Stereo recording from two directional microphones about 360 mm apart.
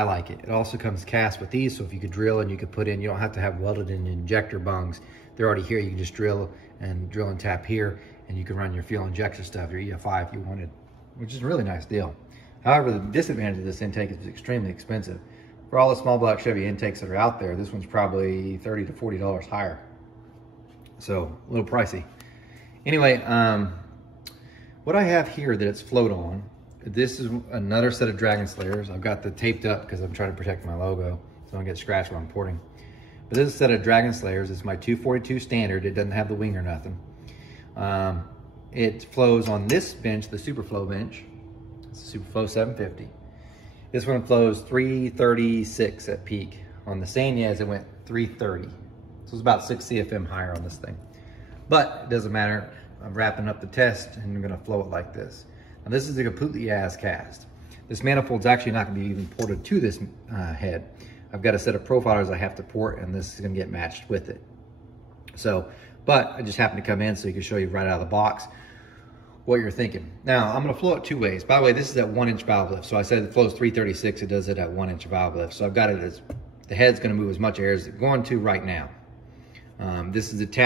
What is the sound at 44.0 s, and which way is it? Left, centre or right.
Speech, centre.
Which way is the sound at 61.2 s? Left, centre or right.
Centre.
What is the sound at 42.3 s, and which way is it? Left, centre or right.
Speech, centre.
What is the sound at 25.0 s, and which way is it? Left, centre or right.
Speech, centre.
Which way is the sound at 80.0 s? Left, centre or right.
Centre.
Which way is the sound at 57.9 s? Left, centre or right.
Centre.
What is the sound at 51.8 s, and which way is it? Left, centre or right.
Speech, centre.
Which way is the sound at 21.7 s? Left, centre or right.
Centre.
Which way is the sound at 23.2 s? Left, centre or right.
Centre.